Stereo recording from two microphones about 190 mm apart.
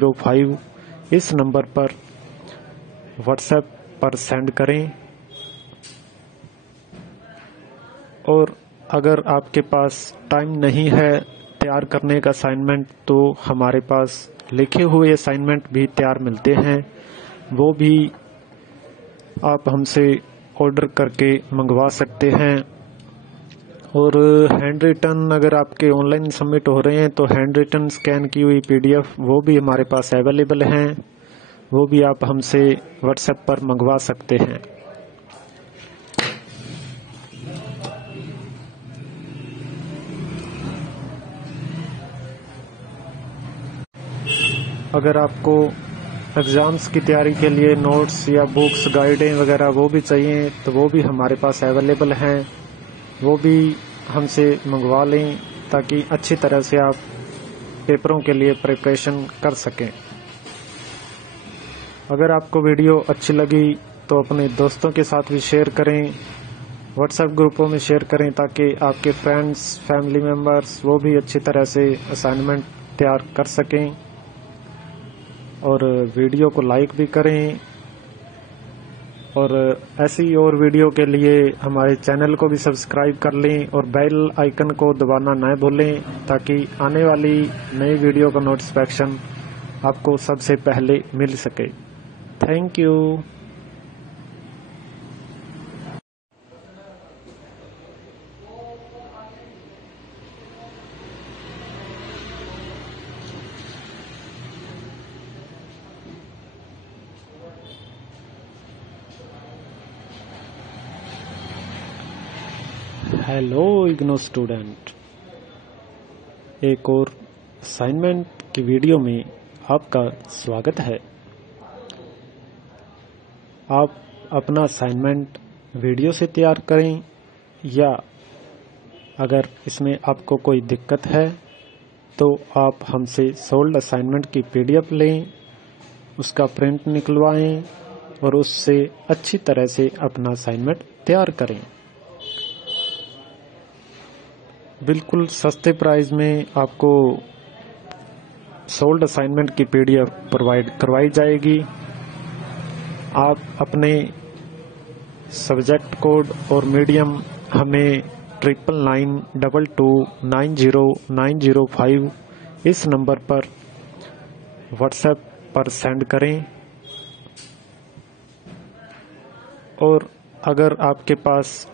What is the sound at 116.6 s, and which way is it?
Speech, 45° right (ahead or behind).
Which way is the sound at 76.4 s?
45° right (ahead or behind).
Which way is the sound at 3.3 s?
50° right (ahead or behind).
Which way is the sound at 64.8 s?
45° right (ahead or behind).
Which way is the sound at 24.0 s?
50° right (ahead or behind).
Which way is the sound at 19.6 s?
50° right (ahead or behind).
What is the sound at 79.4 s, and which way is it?
A man's voice, 45° right (ahead or behind).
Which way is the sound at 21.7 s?
55° right (ahead or behind).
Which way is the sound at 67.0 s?
45° right (ahead or behind).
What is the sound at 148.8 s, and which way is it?
Speech, 45° right (ahead or behind).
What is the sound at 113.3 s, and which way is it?
A man's voice, 35° right (ahead or behind).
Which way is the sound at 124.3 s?
45° right (ahead or behind).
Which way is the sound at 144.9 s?
50° right (ahead or behind).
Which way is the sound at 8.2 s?
50° right (ahead or behind).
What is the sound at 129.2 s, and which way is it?
Speech, 45° right (ahead or behind).